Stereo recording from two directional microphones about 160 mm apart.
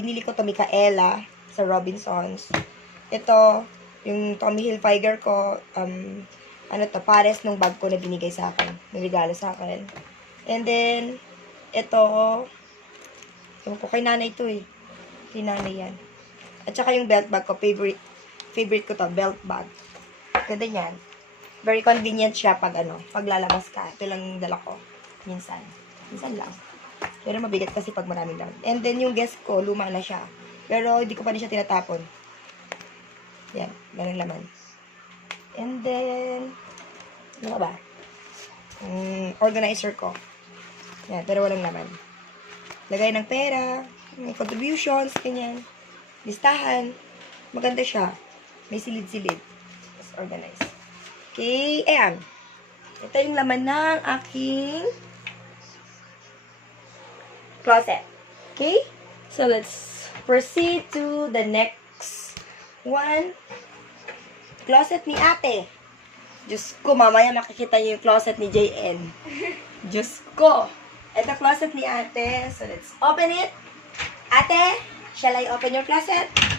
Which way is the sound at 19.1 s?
40° left (ahead or behind).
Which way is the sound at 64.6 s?
60° left (ahead or behind).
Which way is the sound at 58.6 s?
20° left (ahead or behind).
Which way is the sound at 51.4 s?
45° left (ahead or behind).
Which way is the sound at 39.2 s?
50° left (ahead or behind).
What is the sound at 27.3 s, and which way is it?
Speech, 40° left (ahead or behind).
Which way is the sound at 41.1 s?
40° left (ahead or behind).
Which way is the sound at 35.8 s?
40° left (ahead or behind).